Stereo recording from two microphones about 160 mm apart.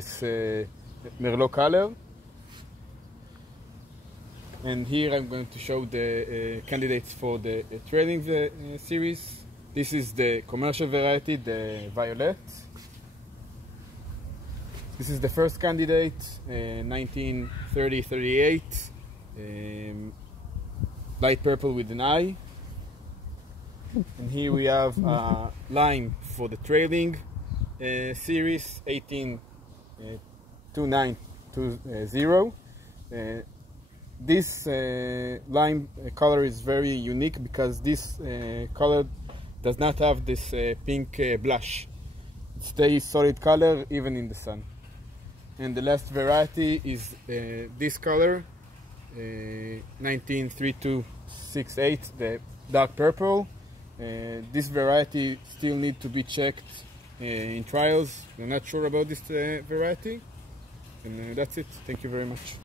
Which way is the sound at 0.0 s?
15° right (ahead or behind).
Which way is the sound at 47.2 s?
60° right (ahead or behind).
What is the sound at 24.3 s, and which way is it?
Speech, 25° right (ahead or behind).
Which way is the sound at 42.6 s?
25° right (ahead or behind).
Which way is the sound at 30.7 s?
20° right (ahead or behind).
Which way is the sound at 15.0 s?
20° right (ahead or behind).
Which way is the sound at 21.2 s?
35° right (ahead or behind).